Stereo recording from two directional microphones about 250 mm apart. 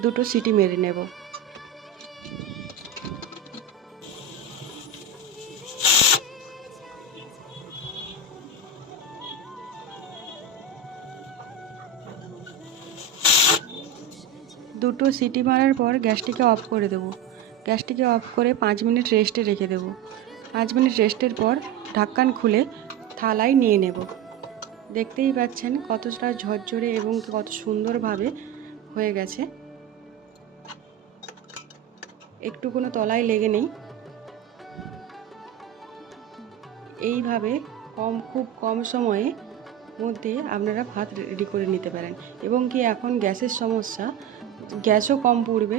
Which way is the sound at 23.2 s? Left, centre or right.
Right.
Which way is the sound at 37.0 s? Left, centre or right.
Right.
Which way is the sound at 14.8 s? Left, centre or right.
Right.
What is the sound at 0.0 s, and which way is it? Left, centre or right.
Speech, right.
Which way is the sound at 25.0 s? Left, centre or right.
Right.